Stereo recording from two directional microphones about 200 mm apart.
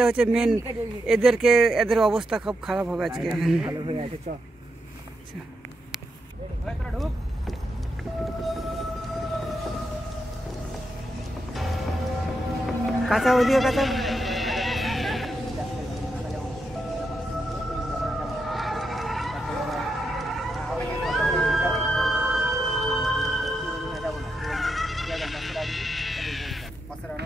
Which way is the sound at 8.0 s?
Centre (ahead or behind).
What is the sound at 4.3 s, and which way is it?
Speech, 40° right (ahead or behind).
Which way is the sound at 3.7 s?
25° right (ahead or behind).